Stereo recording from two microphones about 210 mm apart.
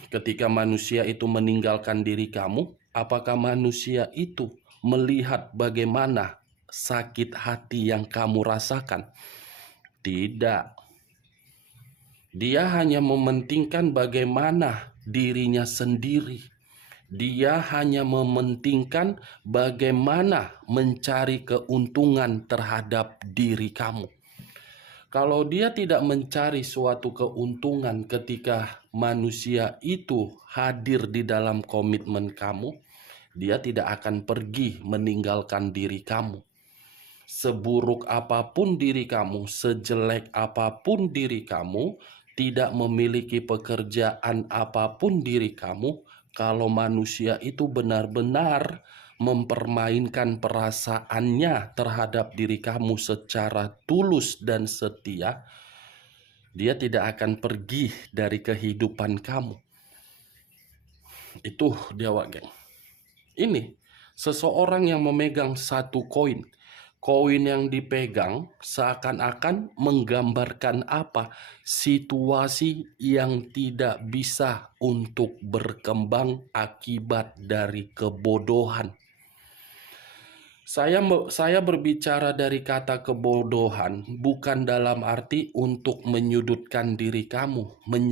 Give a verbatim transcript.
ketika manusia itu meninggalkan diri kamu, apakah manusia itu melihat bagaimana sakit hati yang kamu rasakan? Tidak. Dia hanya mementingkan bagaimana dirinya sendiri. Dia hanya mementingkan bagaimana mencari keuntungan terhadap diri kamu. Kalau dia tidak mencari suatu keuntungan ketika manusia itu hadir di dalam komitmen kamu, dia tidak akan pergi meninggalkan diri kamu. Seburuk apapun diri kamu, sejelek apapun diri kamu, tidak memiliki pekerjaan apapun diri kamu, kalau manusia itu benar-benar mempermainkan perasaannya terhadap diri kamu secara tulus dan setia, dia tidak akan pergi dari kehidupan kamu. Itu dia, geng. Ini seseorang yang memegang satu koin. Koin yang dipegang seakan-akan menggambarkan apa? Situasi yang tidak bisa untuk berkembang akibat dari kebodohan. Saya saya berbicara dari kata kebodohan bukan dalam arti untuk menyudutkan diri kamu,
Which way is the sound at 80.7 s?
50° right (ahead or behind).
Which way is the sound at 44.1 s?
45° right (ahead or behind).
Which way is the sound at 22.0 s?
55° right (ahead or behind).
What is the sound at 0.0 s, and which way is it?
Speech, 45° right (ahead or behind).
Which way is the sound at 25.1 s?
50° right (ahead or behind).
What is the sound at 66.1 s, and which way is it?
Speech, 55° right (ahead or behind).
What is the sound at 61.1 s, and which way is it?
Speech, 45° right (ahead or behind).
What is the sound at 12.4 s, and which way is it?
Speech, 50° right (ahead or behind).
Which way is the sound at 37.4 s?
45° right (ahead or behind).